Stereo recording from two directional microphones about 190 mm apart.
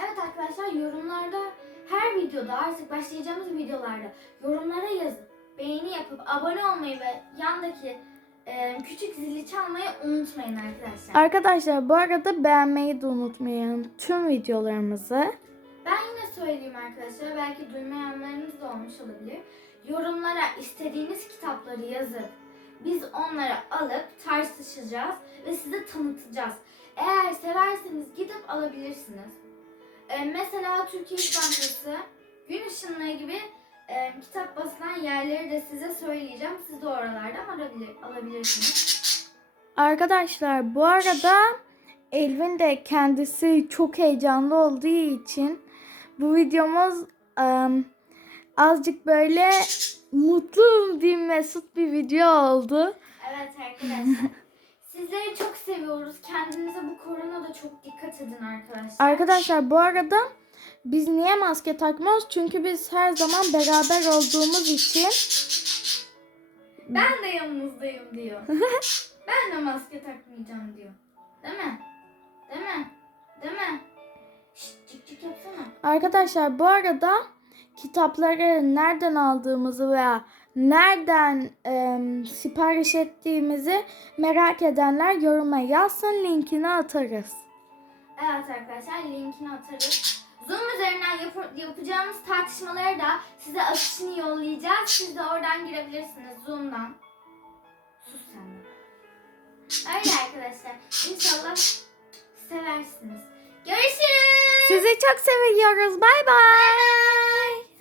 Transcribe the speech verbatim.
Evet arkadaşlar, yorumlarda her videoda, artık başlayacağımız videolarda yorumlara yazıp beğeni yapıp abone olmayı ve yandaki e, küçük zili çalmayı unutmayın arkadaşlar. Arkadaşlar bu arada beğenmeyi de unutmayın tüm videolarımızı. Ben yine söyleyeyim arkadaşlar, belki duymayanlarınız da olmuş olabilir. Yorumlara istediğiniz kitapları yazıp biz onları alıp tartışacağız ve size tanıtacağız. Eğer severseniz gidip alabilirsiniz. Ee, mesela Türkiye İş Bankası, Gün Işınlığı gibi e, kitap basılan yerleri de size söyleyeceğim. Siz de oralardan alabilir, alabilirsiniz. Arkadaşlar bu arada Elvin de kendisi çok heyecanlı olduğu için bu videomuz um, azıcık böyle mutlu bir mesut bir video oldu. Evet arkadaşlar. Sizleri çok seviyoruz. Kendinize bu koronada çok dikkat edin arkadaşlar. Arkadaşlar bu arada biz niye maske takmıyoruz? Çünkü biz her zaman beraber olduğumuz için. Ben de yanınızdayım diyor. Ben de maske takmayacağım diyor. Değil mi? Değil mi? Değil mi? Şşt, cik cik yapsana. Arkadaşlar bu arada kitapları nereden aldığımızı veya nereden e, sipariş ettiğimizi merak edenler yoruma yazsın, linkini atarız. Evet arkadaşlar, linkini atarız. Zoom üzerinden yap- yapacağımız tartışmaları da size akışını yollayacağız. Siz de oradan girebilirsiniz Zoom'dan. Sus sen de. Öyle arkadaşlar. İnşallah seversiniz. Görüşürüz. Sizi çok seviyoruz. Bay bay.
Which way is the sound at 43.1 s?
10° right (ahead or behind).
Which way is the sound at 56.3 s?
5° right (ahead or behind).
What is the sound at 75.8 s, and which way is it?
Speech, 15° right (ahead or behind).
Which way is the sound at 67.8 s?
10° right (ahead or behind).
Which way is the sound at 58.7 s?
10° right (ahead or behind).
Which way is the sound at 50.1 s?
15° right (ahead or behind).